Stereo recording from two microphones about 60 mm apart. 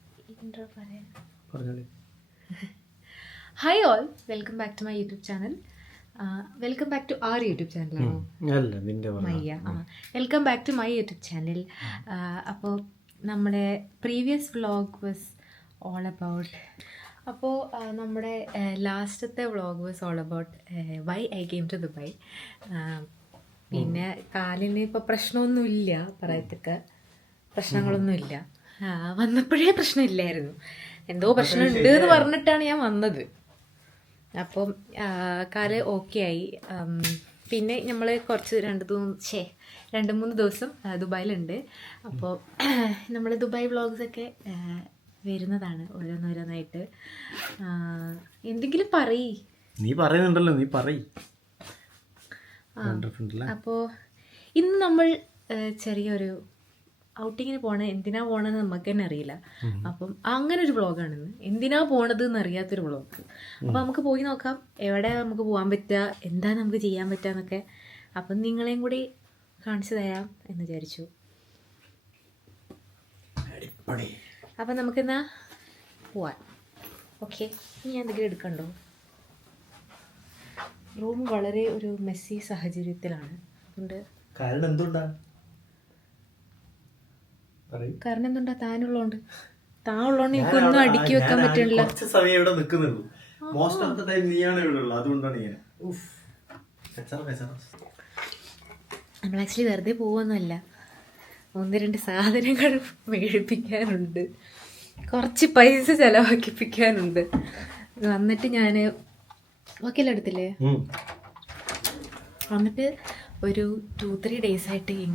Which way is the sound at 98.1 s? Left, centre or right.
Left.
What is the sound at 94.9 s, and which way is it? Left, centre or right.
A man's voice, left.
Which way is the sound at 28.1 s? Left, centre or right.
Centre.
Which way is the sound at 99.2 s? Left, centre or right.
Centre.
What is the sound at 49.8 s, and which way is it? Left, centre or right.
Speech, right.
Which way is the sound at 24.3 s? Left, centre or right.
Left.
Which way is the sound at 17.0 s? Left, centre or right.
Centre.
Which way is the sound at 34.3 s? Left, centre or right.
Centre.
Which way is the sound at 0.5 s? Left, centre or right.
Centre.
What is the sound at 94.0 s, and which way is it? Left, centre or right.
Speech, left.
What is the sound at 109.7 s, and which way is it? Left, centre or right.
Speech, centre.